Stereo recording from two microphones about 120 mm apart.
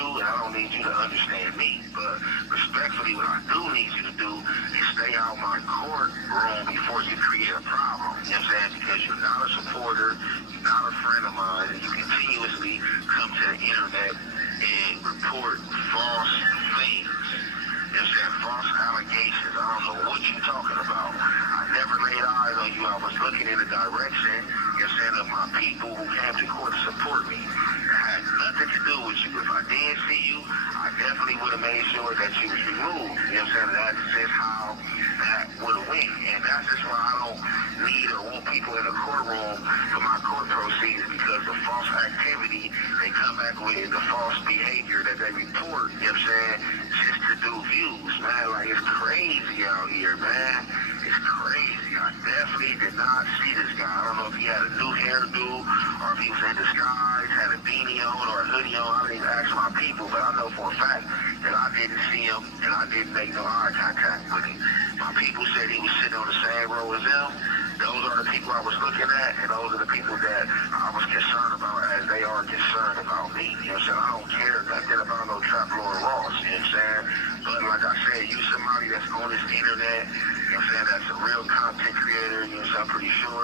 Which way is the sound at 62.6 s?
25° right (ahead or behind).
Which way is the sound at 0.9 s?
25° right (ahead or behind).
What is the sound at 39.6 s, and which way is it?
Speech, 30° right (ahead or behind).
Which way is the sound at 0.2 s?
25° right (ahead or behind).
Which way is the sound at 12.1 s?
25° right (ahead or behind).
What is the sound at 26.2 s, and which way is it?
Speech, 25° right (ahead or behind).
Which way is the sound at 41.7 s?
25° right (ahead or behind).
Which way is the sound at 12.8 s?
30° right (ahead or behind).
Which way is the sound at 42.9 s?
25° right (ahead or behind).